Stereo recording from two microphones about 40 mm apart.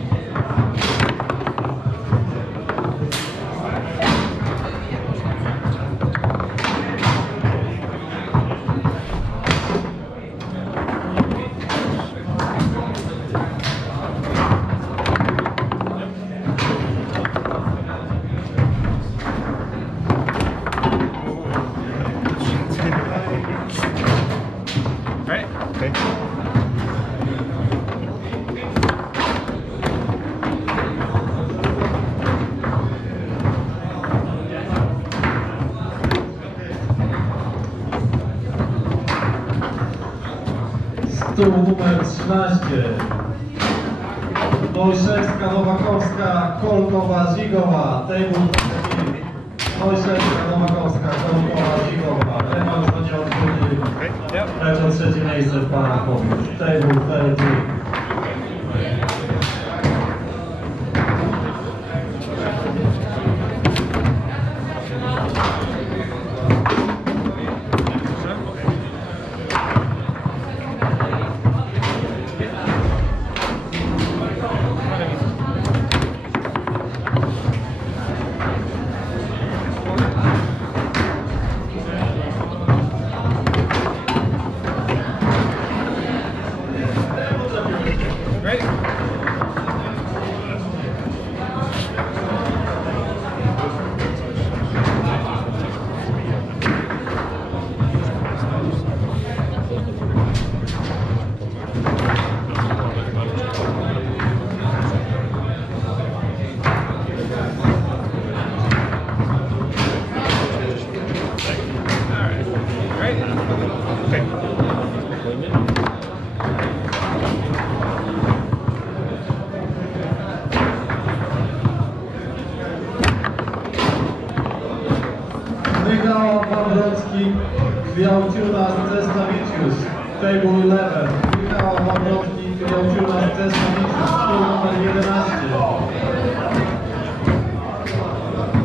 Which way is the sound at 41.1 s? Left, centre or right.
Left.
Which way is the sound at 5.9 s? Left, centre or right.
Left.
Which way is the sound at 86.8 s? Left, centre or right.
Centre.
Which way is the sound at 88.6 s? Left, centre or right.
Centre.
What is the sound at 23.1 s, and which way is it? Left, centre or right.
Music, left.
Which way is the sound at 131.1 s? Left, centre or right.
Left.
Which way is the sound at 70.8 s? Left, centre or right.
Centre.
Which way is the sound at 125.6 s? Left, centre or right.
Centre.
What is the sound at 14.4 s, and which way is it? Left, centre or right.
Music, left.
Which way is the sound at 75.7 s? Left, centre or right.
Left.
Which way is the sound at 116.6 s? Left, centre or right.
Centre.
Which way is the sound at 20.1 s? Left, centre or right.
Left.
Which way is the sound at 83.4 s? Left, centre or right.
Left.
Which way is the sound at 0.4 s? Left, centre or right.
Left.